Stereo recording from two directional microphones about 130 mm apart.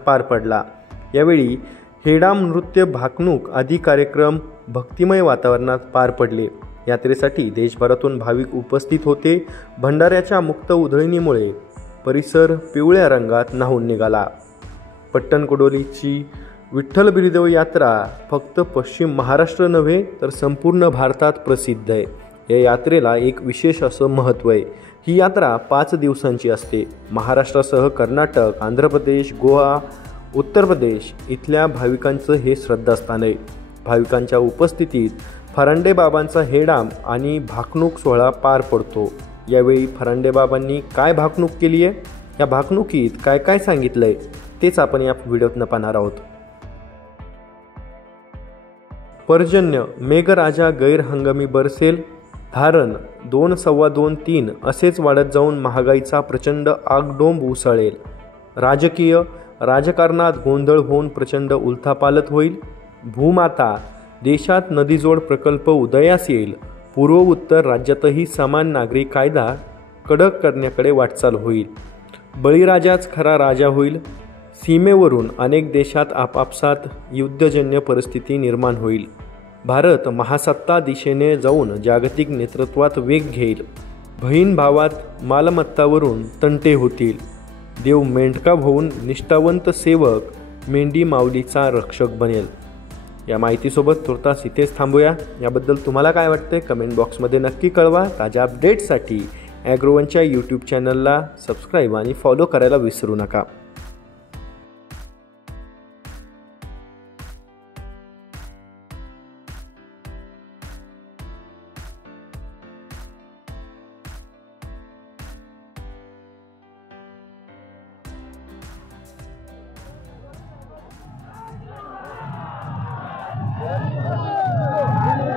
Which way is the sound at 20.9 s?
40° left (ahead or behind).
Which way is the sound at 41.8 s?
35° left (ahead or behind).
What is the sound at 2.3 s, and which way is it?
A man's voice, 5° left (ahead or behind).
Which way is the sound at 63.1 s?
35° left (ahead or behind).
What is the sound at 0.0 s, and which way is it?
A man's voice, 20° left (ahead or behind).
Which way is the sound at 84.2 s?
45° left (ahead or behind).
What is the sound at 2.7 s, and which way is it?
A man's voice, 20° left (ahead or behind).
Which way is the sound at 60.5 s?
25° left (ahead or behind).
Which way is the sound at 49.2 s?
35° left (ahead or behind).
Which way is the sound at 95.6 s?
35° left (ahead or behind).